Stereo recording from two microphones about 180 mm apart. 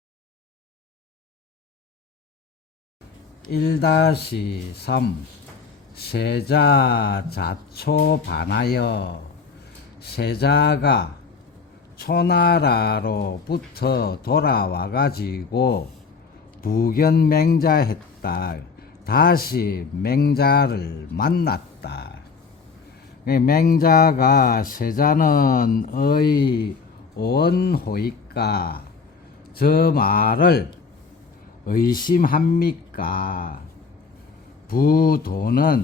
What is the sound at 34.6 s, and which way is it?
Speech, 55° left (ahead or behind).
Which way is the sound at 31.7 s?
50° left (ahead or behind).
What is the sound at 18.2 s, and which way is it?
Speech, 60° left (ahead or behind).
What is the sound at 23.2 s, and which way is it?
Speech, 55° left (ahead or behind).